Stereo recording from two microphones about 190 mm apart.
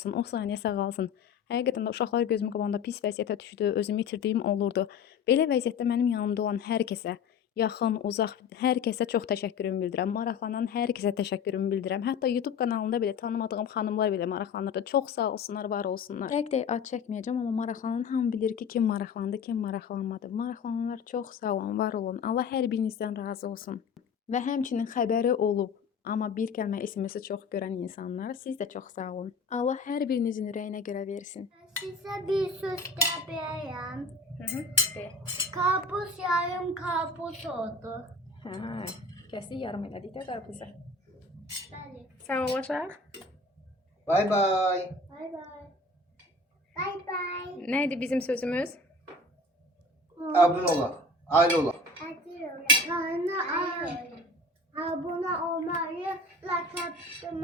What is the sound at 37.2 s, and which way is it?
A woman's voice, 10° right (ahead or behind).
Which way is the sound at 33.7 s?
5° right (ahead or behind).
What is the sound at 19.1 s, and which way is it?
Speech, 50° left (ahead or behind).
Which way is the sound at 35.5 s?
10° right (ahead or behind).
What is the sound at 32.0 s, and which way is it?
Child singing, centre (ahead or behind).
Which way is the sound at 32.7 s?
15° left (ahead or behind).